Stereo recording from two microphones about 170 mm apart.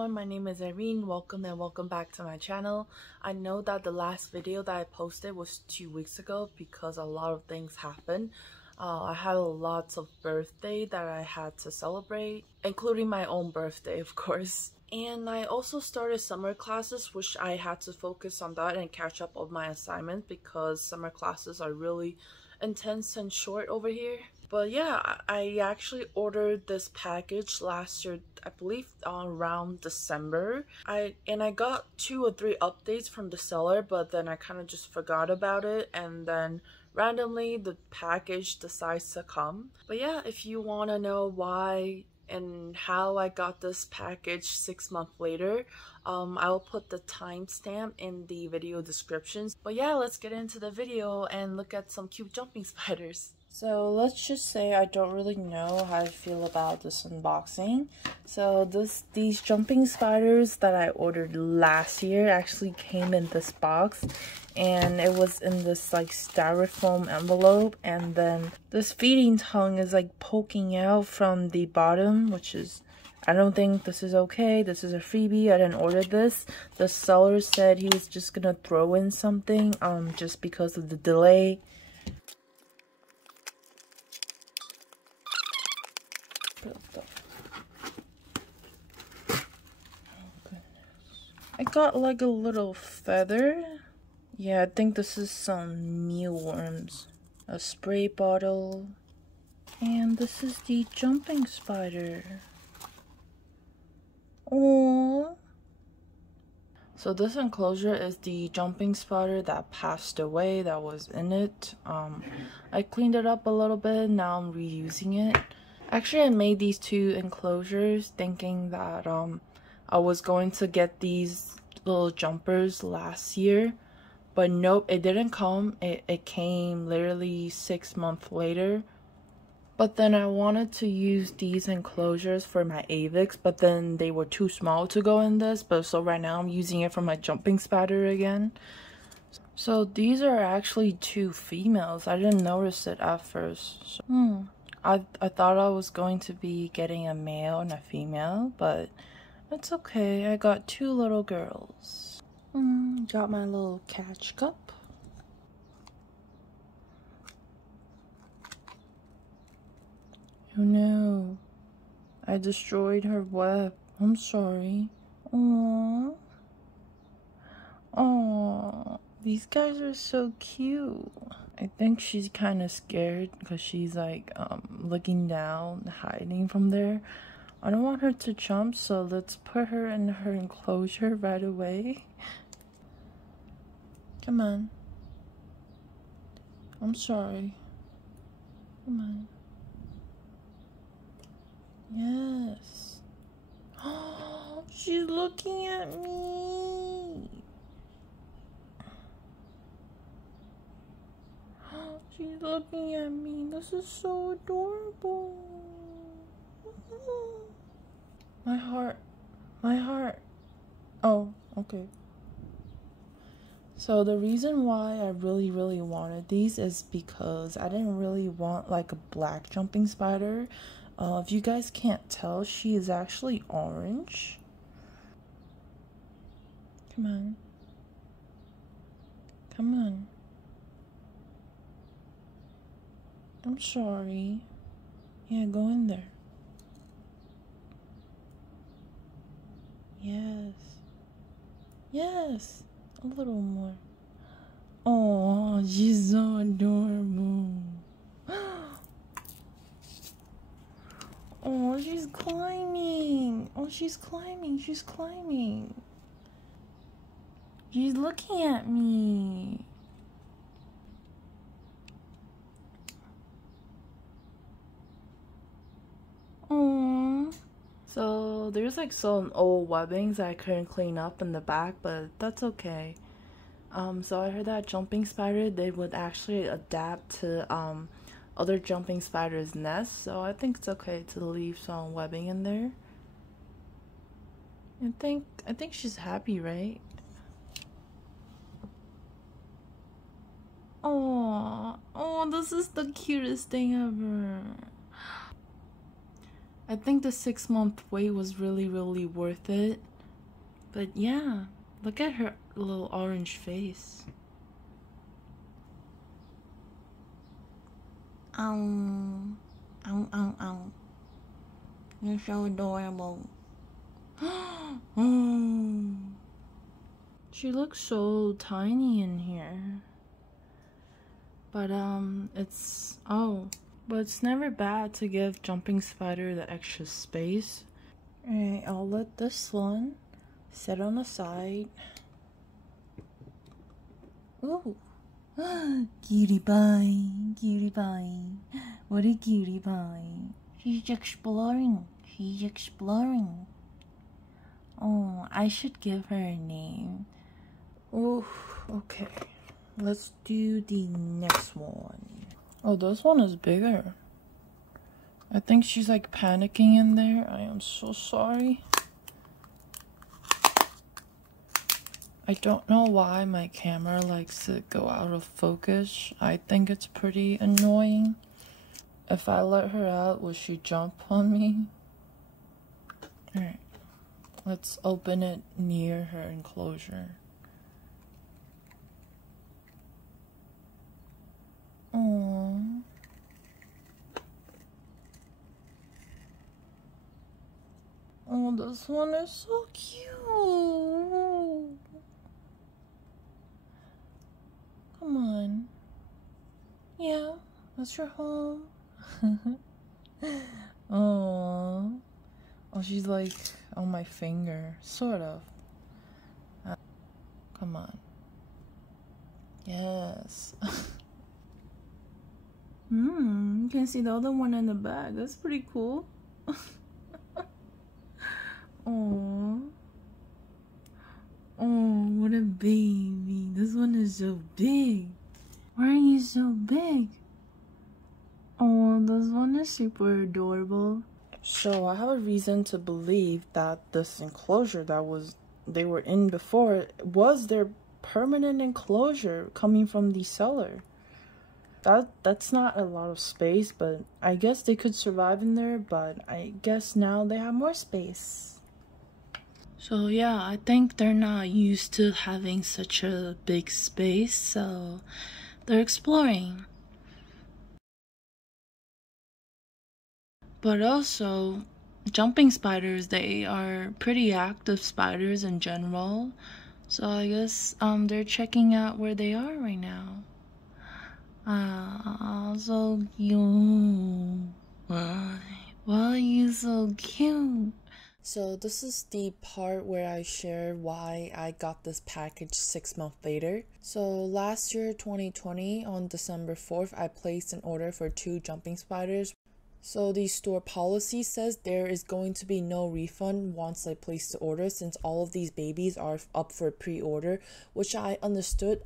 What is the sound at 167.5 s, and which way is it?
Speech, 15° right (ahead or behind).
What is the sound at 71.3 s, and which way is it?
Speech, 5° right (ahead or behind).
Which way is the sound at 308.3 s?
5° right (ahead or behind).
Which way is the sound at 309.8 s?
5° right (ahead or behind).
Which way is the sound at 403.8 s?
20° right (ahead or behind).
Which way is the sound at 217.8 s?
15° right (ahead or behind).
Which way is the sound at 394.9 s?
35° right (ahead or behind).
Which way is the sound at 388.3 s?
15° right (ahead or behind).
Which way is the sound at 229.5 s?
40° right (ahead or behind).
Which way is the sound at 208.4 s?
15° right (ahead or behind).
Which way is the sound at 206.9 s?
15° right (ahead or behind).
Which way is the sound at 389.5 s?
45° right (ahead or behind).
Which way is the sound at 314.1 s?
5° right (ahead or behind).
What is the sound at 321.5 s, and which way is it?
Speech, 5° right (ahead or behind).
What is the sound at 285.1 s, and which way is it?
Speech, 10° left (ahead or behind).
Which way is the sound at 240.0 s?
35° right (ahead or behind).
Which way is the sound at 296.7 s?
Centre (ahead or behind).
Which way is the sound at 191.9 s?
25° right (ahead or behind).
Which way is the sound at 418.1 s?
15° right (ahead or behind).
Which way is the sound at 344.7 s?
10° right (ahead or behind).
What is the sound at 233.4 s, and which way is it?
Speech, 25° right (ahead or behind).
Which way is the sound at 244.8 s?
30° right (ahead or behind).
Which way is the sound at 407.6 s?
35° right (ahead or behind).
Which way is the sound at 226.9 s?
40° right (ahead or behind).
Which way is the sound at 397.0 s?
30° right (ahead or behind).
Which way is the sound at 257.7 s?
10° right (ahead or behind).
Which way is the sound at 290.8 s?
Centre (ahead or behind).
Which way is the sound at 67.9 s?
15° right (ahead or behind).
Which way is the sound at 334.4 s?
15° right (ahead or behind).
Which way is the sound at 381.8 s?
55° right (ahead or behind).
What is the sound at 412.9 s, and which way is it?
A woman's voice, 10° right (ahead or behind).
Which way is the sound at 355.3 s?
50° right (ahead or behind).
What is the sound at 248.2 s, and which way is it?
Gasp, 20° right (ahead or behind).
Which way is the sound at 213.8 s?
30° right (ahead or behind).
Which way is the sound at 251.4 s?
15° right (ahead or behind).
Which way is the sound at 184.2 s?
25° right (ahead or behind).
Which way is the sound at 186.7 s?
30° right (ahead or behind).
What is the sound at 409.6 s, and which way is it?
Speech, 30° right (ahead or behind).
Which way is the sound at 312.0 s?
5° right (ahead or behind).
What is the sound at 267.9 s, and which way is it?
Speech, 10° left (ahead or behind).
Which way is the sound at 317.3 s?
5° right (ahead or behind).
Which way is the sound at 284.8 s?
10° left (ahead or behind).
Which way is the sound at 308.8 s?
5° right (ahead or behind).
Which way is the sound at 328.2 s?
15° right (ahead or behind).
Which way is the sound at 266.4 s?
5° right (ahead or behind).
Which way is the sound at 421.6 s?
15° right (ahead or behind).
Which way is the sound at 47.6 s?
5° right (ahead or behind).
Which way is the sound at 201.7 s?
15° right (ahead or behind).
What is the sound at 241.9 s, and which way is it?
Speech, 35° right (ahead or behind).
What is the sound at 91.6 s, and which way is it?
Speech, centre (ahead or behind).